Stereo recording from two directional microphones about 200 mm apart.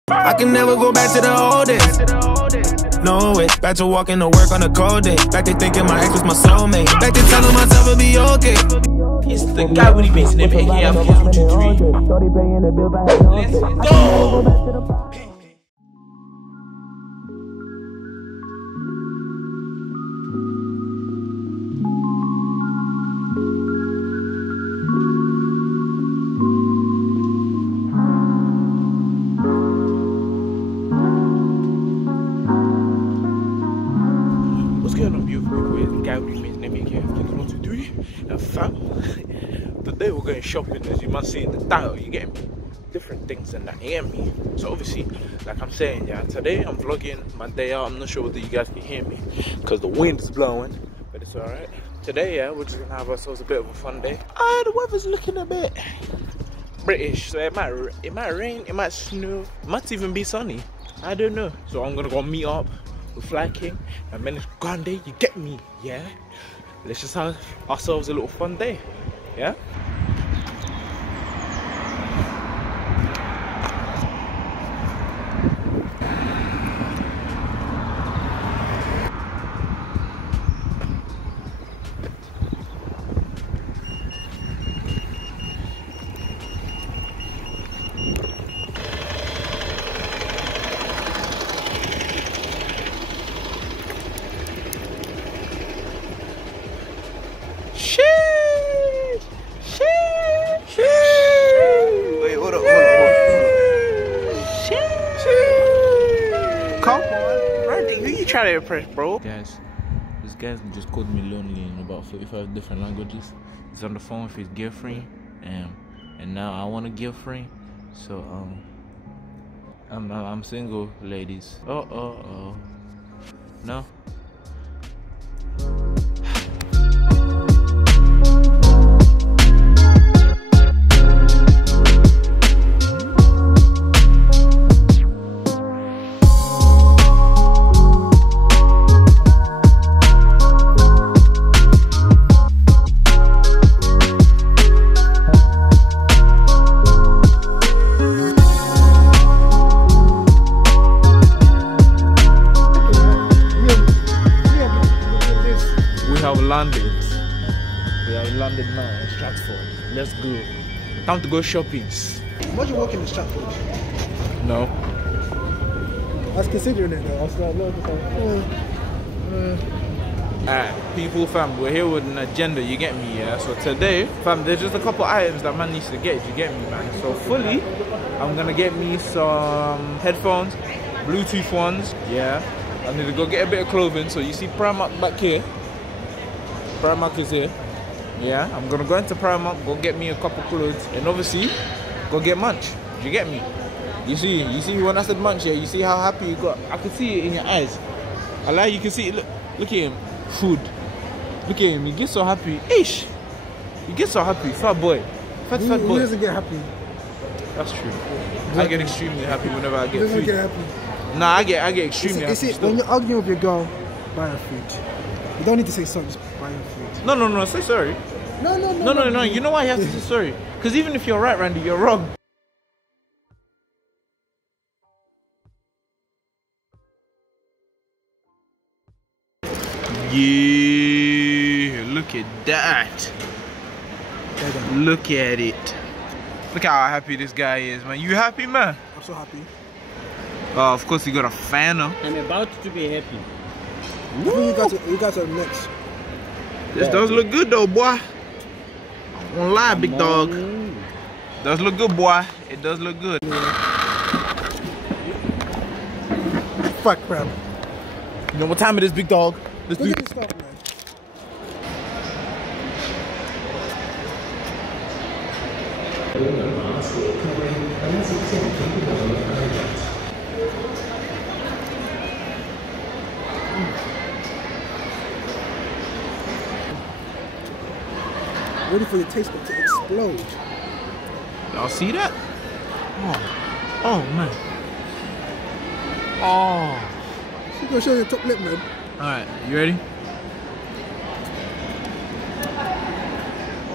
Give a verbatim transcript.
I can never go back to the old days. No way. Back to walking to work on a cold day. Back to thinking my ex was my soulmate. Back to telling myself it'll be okay. It's the guy with the bass and then A K A Kids one two three. Let's go! Today we're going shopping, as you must see in the title, you get me? Different things and that, you get me? So obviously, like I'm saying, yeah, today I'm vlogging my day out. I'm not sure whether you guys can hear me because the wind is blowing, but it's alright. Today, yeah, we're just gonna have ourselves a bit of a fun day. Ah, the weather's looking a bit British, so it might it might rain, it might snow, it might even be sunny. I don't know. So I'm gonna go meet up with Fly King and Menace Grande, you get me? Yeah? Let's just have ourselves a little fun day. Yeah? Try to impress, bro. Guys, this guy just called me lonely in about forty-five different languages. He's on the phone with his girlfriend, um, and now I want a girlfriend. So um, I'm I'm single, ladies. Oh oh oh, no. Landed. We have landed now in Stratford. Let's go. Time to go shopping. What you working in Stratford? No. I was considering it though. I was like, no, uh, uh. Alright, people fam, we're here with an agenda, you get me, yeah? So today, fam, there's just a couple items that man needs to get, you get me, man? So fully, I'm gonna get me some headphones, Bluetooth ones, yeah? I need to go get a bit of clothing. So you see Primark back here. Primark is here. Yeah, I'm gonna go into Primark, go get me a couple clothes, and obviously go get munch. Do you get me? You see, you see when I said munch here, you see how happy you got. I can see it in your eyes. I like you can see it. Look, look at him. Food. Look at him. He gets so happy. Ish. He gets so happy. Fat boy. Fat fat boy. Who doesn't get happy? That's true. I get extremely happy whenever I get food. Get happy. Nah, I get I get extremely happy. It, when you're arguing with your girl, buy her food. You don't need to say sorry, just buy her food. No, no, no, say sorry. No, no, no. No, no, no. no. You know why you have to say sorry? Because even if you're right, Randy, you're wrong. Yeah, look at that. Look at it. Look how happy this guy is, man. You happy, man? I'm so happy. Uh, of course, you got a fan. Huh? I'm about to be happy. You guys, you guys are next. This yeah. does look good though, boy. I won't lie, big dog. Does look good, boy. It does look good. Yeah. Fuck, crap. You know what time it is, big dog? Let's look do at this stuff, man. Ready for your taste bud to explode. Y'all see that? Oh, oh man. Oh. She's gonna show your top lip, man. Alright, you ready?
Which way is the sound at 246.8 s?
5° left (ahead or behind).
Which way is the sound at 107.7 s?
15° left (ahead or behind).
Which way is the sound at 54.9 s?
30° left (ahead or behind).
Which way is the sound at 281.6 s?
Centre (ahead or behind).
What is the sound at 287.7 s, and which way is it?
Speech, 55° left (ahead or behind).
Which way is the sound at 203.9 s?
5° left (ahead or behind).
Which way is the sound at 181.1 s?
5° left (ahead or behind).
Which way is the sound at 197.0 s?
5° right (ahead or behind).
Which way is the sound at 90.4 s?
5° right (ahead or behind).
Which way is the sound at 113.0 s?
25° left (ahead or behind).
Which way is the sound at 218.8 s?
10° left (ahead or behind).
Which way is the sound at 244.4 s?
25° left (ahead or behind).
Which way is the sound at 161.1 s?
5° right (ahead or behind).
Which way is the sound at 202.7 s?
Centre (ahead or behind).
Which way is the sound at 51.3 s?
5° left (ahead or behind).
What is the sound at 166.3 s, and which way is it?
Speech, 40° left (ahead or behind).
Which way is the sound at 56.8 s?
Centre (ahead or behind).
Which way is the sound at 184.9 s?
25° left (ahead or behind).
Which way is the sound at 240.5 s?
5° left (ahead or behind).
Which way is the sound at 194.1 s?
25° right (ahead or behind).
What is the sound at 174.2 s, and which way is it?
Speech, 10° left (ahead or behind).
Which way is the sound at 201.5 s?
25° right (ahead or behind).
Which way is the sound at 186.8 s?
25° left (ahead or behind).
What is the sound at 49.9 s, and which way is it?
Speech, 20° left (ahead or behind).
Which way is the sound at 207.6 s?
Centre (ahead or behind).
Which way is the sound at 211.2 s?
Centre (ahead or behind).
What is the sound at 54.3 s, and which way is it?
Speech, 5° left (ahead or behind).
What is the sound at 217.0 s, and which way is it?
Speech, 5° left (ahead or behind).